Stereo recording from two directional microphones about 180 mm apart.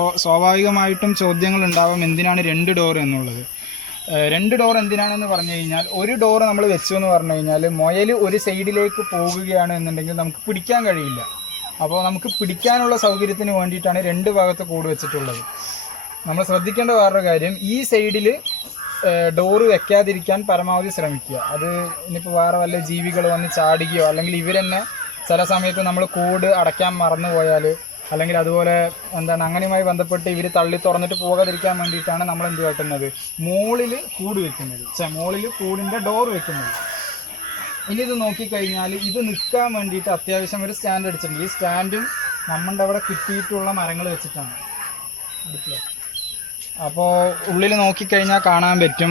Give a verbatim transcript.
സ്വാഭാവികമായിട്ടും ചോദ്യങ്ങൾ ഉണ്ടാവും, എന്തിനാണ് രണ്ട് ഡോർ എന്നുള്ളത്. രണ്ട് ഡോർ എന്തിനാണെന്ന് പറഞ്ഞു കഴിഞ്ഞാൽ, ഒരു ഡോർ നമ്മൾ വെച്ചു എന്ന് പറഞ്ഞു കഴിഞ്ഞാൽ മുയൽ ഒരു സൈഡിലേക്ക് പോകുകയാണ് എന്നുണ്ടെങ്കിൽ നമുക്ക് പിടിക്കാൻ കഴിയില്ല. അപ്പോൾ നമുക്ക് പിടിക്കാനുള്ള സൗകര്യത്തിന് വേണ്ടിയിട്ടാണ് രണ്ട് ഭാഗത്ത് കൂട് വെച്ചിട്ടുള്ളത്. നമ്മൾ ശ്രദ്ധിക്കേണ്ട വേറൊരു കാര്യം, ഈ സൈഡിൽ ഡോറ് വെക്കാതിരിക്കാൻ പരമാവധി ശ്രമിക്കുക. അത് ഇനിയിപ്പോൾ വേറെ വല്ല ജീവികൾ വന്ന് ചാടുകയോ അല്ലെങ്കിൽ ഇവരെന്നെ ചില സമയത്ത് നമ്മൾ കൂട് അടയ്ക്കാൻ മറന്നു പോയാൽ, അല്ലെങ്കിൽ അതുപോലെ എന്താണ് അങ്ങനെയുമായി ബന്ധപ്പെട്ട് ഇവർ തള്ളി തുറന്നിട്ട് പോകാതിരിക്കാൻ വേണ്ടിയിട്ടാണ് നമ്മൾ എന്ത് കാട്ടുന്നത്, മുകളിൽ കൂട് വെക്കുന്നത്, ചെ മുകളിൽ കൂടിൻ്റെ ഡോർ വെക്കുന്നത്. ഇനി ഇത് നോക്കിക്കഴിഞ്ഞാൽ ഇത് നിൽക്കാൻ വേണ്ടിയിട്ട് അത്യാവശ്യം ഒരു സ്റ്റാൻഡ് അടിച്ചിട്ടുണ്ട്. ഈ സ്റ്റാൻഡും നമ്മുടെ അവിടെ കിട്ടിയിട്ടുള്ള മരങ്ങൾ വെച്ചിട്ടാണ് അടിക്കുക. അപ്പോൾ ഉള്ളിൽ നോക്കിക്കഴിഞ്ഞാൽ കാണാൻ പറ്റും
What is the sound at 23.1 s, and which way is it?
Speech, 50° left (ahead or behind).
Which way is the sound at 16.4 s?
45° left (ahead or behind).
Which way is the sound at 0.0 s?
55° left (ahead or behind).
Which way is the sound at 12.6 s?
45° left (ahead or behind).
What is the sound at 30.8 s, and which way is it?
Speech, 30° left (ahead or behind).